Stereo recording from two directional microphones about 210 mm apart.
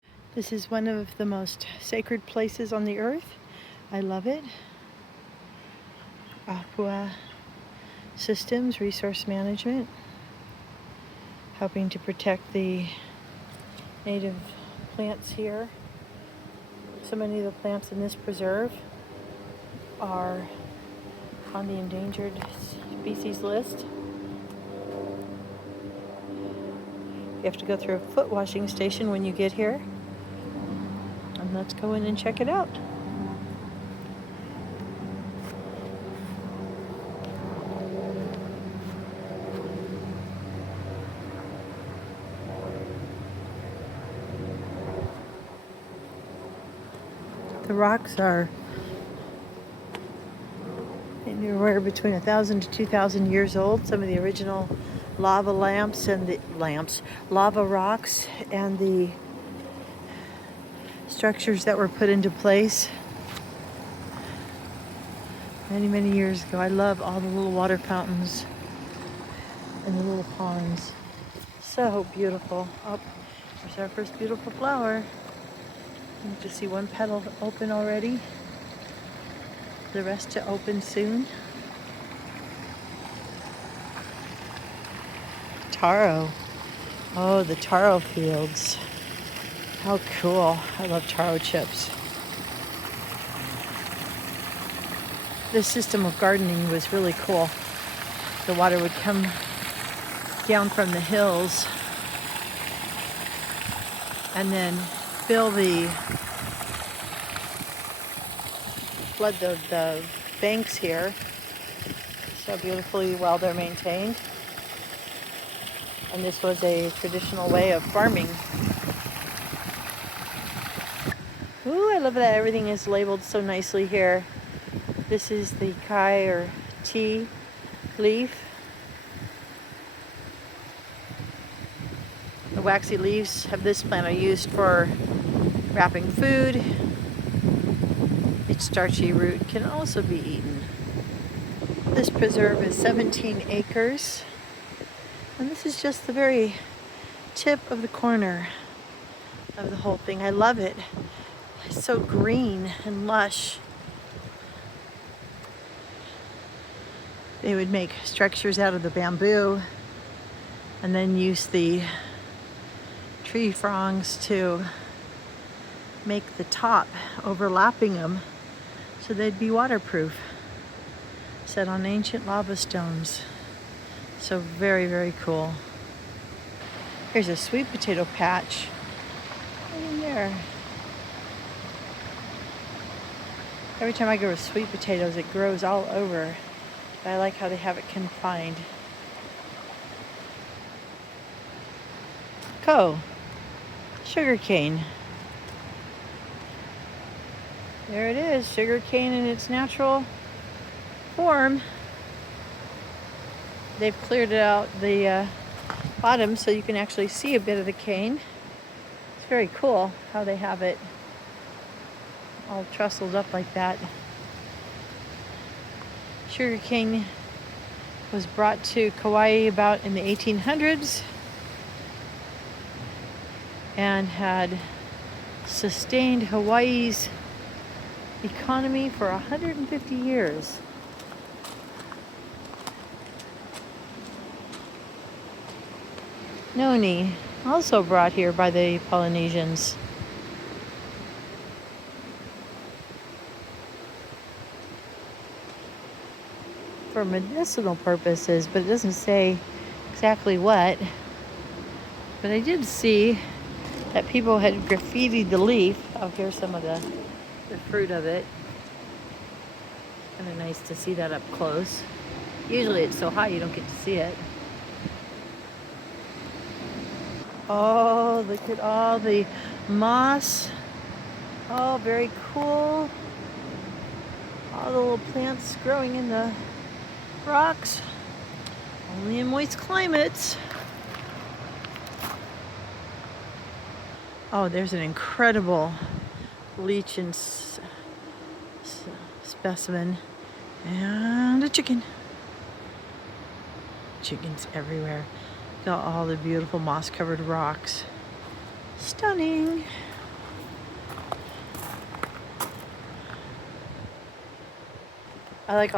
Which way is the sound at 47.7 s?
10° left (ahead or behind).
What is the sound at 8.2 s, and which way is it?
Speech, centre (ahead or behind).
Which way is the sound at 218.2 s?
Centre (ahead or behind).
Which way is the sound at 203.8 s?
5° right (ahead or behind).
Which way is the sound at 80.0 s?
Centre (ahead or behind).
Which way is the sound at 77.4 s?
5° right (ahead or behind).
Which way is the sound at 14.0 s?
10° right (ahead or behind).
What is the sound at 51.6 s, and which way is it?
Speech, 10° left (ahead or behind).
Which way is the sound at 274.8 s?
10° right (ahead or behind).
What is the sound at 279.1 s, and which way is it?
Speech, centre (ahead or behind).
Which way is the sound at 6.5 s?
5° right (ahead or behind).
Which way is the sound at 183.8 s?
5° right (ahead or behind).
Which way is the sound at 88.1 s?
35° right (ahead or behind).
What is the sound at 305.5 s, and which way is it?
Speech, 5° left (ahead or behind).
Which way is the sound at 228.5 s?
5° left (ahead or behind).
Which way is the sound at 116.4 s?
10° right (ahead or behind).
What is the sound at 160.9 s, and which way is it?
Speech, 5° left (ahead or behind).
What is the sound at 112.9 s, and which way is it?
Speech, 5° right (ahead or behind).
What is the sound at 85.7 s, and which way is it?
Speech, centre (ahead or behind).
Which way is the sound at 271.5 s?
10° right (ahead or behind).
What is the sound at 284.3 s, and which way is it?
Speech, 5° left (ahead or behind).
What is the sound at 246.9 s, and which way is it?
Speech, 10° left (ahead or behind).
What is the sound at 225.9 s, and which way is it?
Speech, 5° right (ahead or behind).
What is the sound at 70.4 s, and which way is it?
Speech, 20° right (ahead or behind).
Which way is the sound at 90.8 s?
30° right (ahead or behind).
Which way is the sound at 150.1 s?
5° right (ahead or behind).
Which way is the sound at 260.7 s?
10° right (ahead or behind).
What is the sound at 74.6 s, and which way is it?
Speech, 5° right (ahead or behind).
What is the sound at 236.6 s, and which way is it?
Speech, centre (ahead or behind).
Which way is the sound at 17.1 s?
10° right (ahead or behind).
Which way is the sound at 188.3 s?
5° right (ahead or behind).